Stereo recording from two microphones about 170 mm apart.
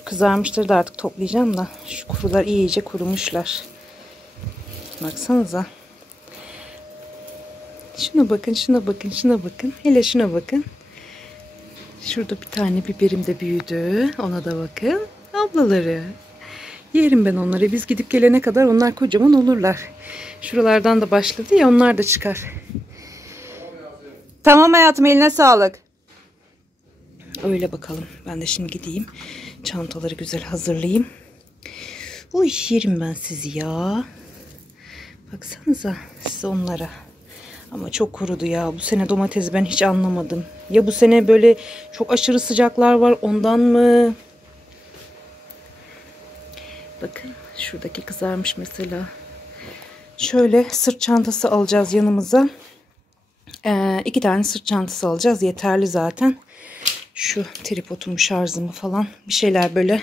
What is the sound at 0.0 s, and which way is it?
Speech, 5° right (ahead or behind).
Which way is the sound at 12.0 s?
5° left (ahead or behind).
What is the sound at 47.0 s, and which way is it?
Speech, 10° left (ahead or behind).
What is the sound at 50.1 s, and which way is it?
Speech, 5° left (ahead or behind).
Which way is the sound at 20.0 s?
5° right (ahead or behind).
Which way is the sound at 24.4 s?
15° right (ahead or behind).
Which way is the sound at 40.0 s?
5° right (ahead or behind).